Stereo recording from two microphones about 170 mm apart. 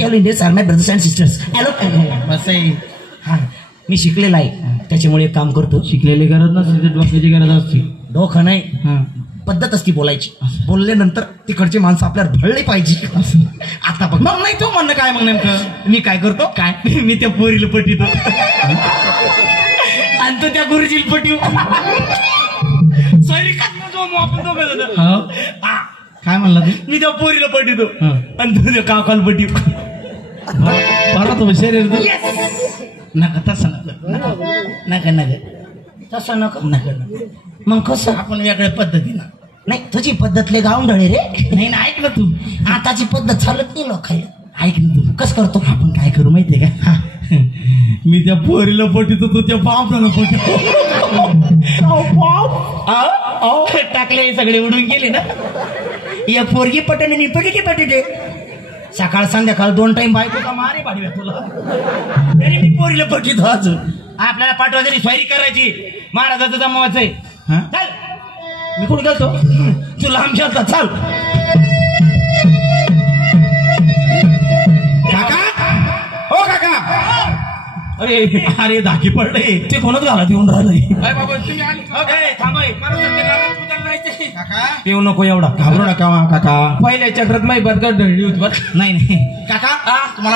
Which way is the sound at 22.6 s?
25° left (ahead or behind).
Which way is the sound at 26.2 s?
30° left (ahead or behind).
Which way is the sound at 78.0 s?
25° left (ahead or behind).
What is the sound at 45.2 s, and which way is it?
A man's voice, 30° left (ahead or behind).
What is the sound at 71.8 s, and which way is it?
Music, 25° left (ahead or behind).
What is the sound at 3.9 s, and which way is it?
A man's voice, 25° left (ahead or behind).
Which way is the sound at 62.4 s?
30° left (ahead or behind).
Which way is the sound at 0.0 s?
25° left (ahead or behind).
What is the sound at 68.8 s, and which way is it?
A man's voice, 25° left (ahead or behind).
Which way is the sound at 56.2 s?
30° left (ahead or behind).